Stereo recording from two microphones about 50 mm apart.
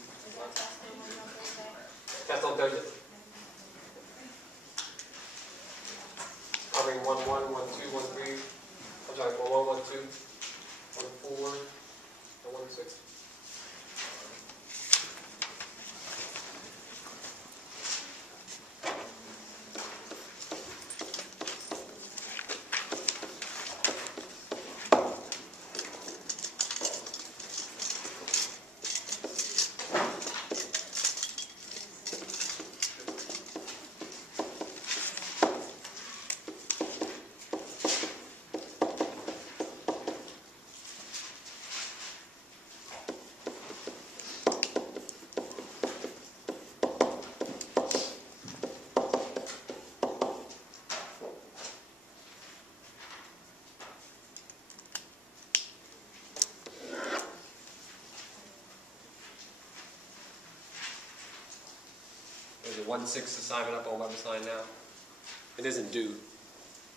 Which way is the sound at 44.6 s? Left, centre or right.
Centre.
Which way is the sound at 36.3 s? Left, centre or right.
Left.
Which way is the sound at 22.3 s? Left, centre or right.
Left.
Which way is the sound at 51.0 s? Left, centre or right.
Centre.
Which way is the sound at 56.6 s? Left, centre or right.
Centre.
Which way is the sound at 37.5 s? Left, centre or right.
Centre.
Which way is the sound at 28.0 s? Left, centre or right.
Centre.